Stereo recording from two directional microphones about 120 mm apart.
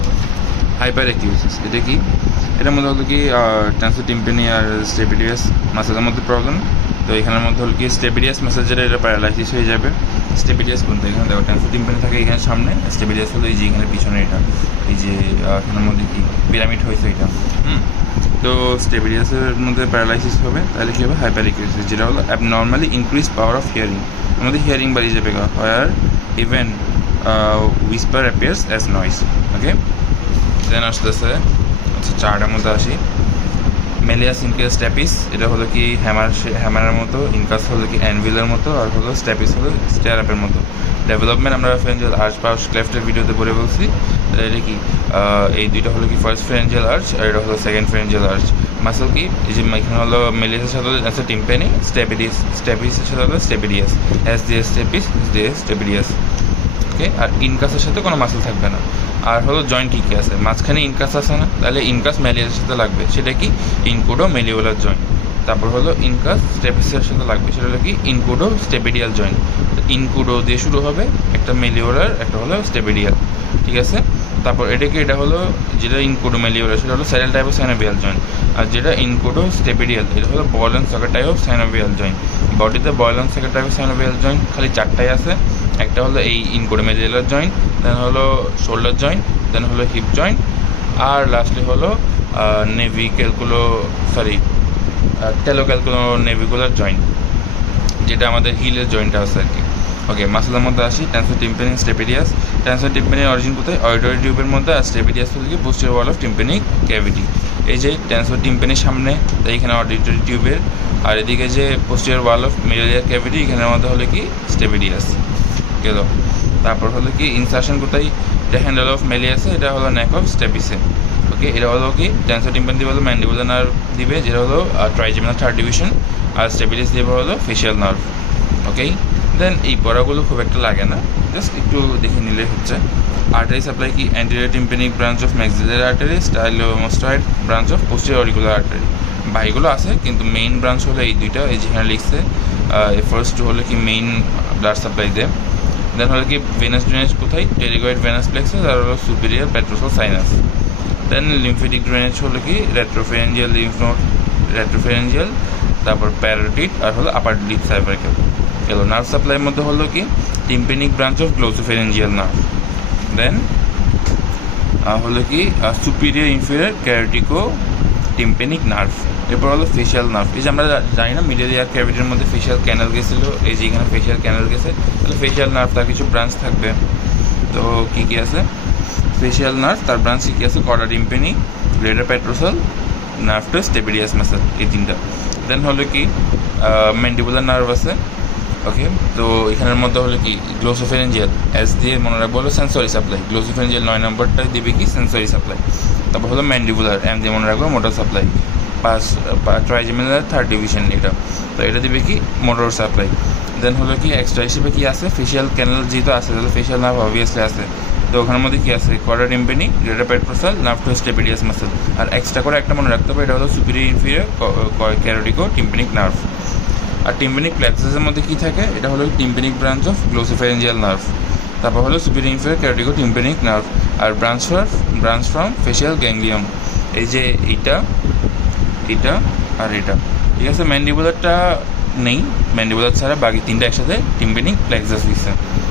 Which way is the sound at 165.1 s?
15° left (ahead or behind).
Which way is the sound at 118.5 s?
5° left (ahead or behind).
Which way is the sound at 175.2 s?
10° left (ahead or behind).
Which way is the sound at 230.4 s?
15° left (ahead or behind).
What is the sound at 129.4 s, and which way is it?
Speech, 10° left (ahead or behind).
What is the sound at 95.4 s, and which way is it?
Speech, 30° left (ahead or behind).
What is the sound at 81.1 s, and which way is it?
Speech, centre (ahead or behind).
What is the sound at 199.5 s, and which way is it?
Speech, 20° left (ahead or behind).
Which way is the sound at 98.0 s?
5° left (ahead or behind).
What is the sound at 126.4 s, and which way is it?
Speech, 5° left (ahead or behind).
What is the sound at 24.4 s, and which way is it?
Speech, 25° left (ahead or behind).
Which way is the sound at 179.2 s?
25° left (ahead or behind).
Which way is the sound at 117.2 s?
10° left (ahead or behind).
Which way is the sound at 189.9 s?
40° left (ahead or behind).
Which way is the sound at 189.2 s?
20° left (ahead or behind).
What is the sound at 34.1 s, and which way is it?
Speech, 15° left (ahead or behind).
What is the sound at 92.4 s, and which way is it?
Speech, 15° left (ahead or behind).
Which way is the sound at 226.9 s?
25° left (ahead or behind).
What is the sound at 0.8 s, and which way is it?
Speech, 20° left (ahead or behind).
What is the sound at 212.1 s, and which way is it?
A man's voice, 20° left (ahead or behind).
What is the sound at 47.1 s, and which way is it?
Speech, 10° left (ahead or behind).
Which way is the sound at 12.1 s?
20° left (ahead or behind).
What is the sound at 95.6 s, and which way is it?
Speech, 20° left (ahead or behind).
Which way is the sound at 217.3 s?
25° left (ahead or behind).